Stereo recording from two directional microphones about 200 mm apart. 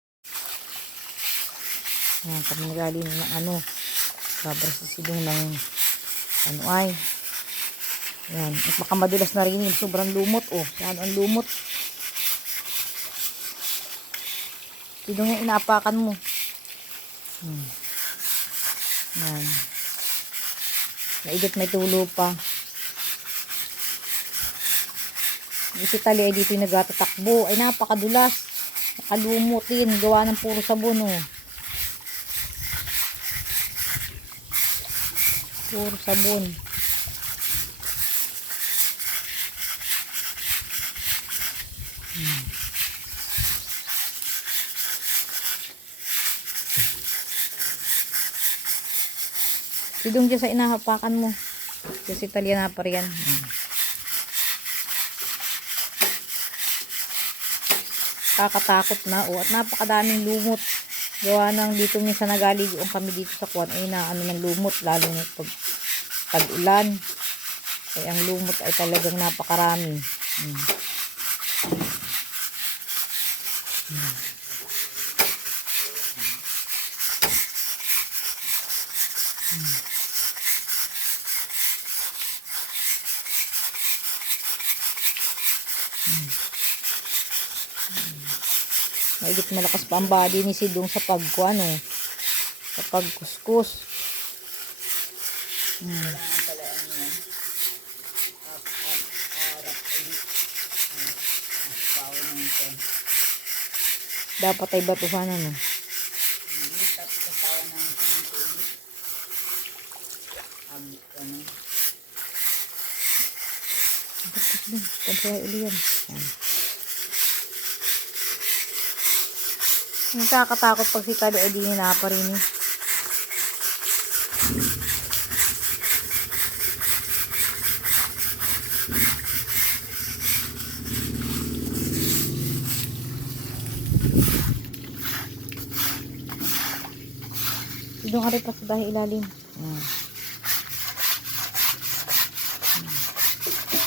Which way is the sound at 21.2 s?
5° right (ahead or behind).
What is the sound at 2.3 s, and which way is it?
Speech, 10° right (ahead or behind).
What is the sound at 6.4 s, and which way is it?
Speech, 15° right (ahead or behind).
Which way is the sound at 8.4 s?
Centre (ahead or behind).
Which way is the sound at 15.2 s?
Centre (ahead or behind).